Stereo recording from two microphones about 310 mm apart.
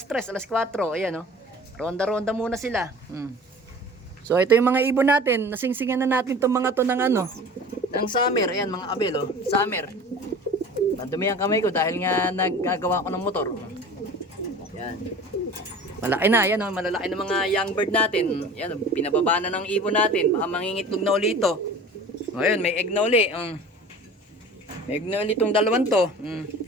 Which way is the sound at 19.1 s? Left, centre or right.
Centre.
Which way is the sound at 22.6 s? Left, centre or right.
Centre.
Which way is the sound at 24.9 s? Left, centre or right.
Centre.